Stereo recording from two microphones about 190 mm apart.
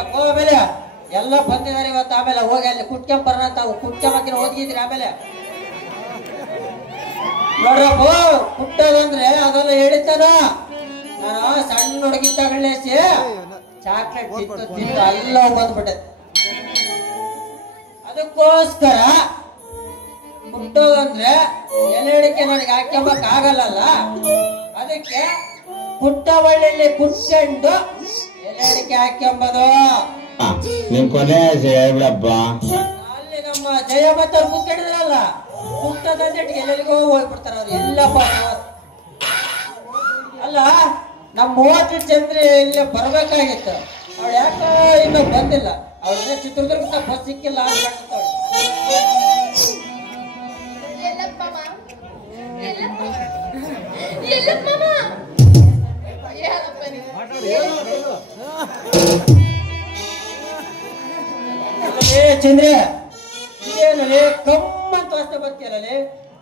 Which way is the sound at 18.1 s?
55° right (ahead or behind).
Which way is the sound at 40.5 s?
55° right (ahead or behind).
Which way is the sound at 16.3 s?
30° left (ahead or behind).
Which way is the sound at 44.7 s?
55° right (ahead or behind).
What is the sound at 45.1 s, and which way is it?
A woman's voice, 55° right (ahead or behind).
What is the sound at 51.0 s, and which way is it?
Music, 55° right (ahead or behind).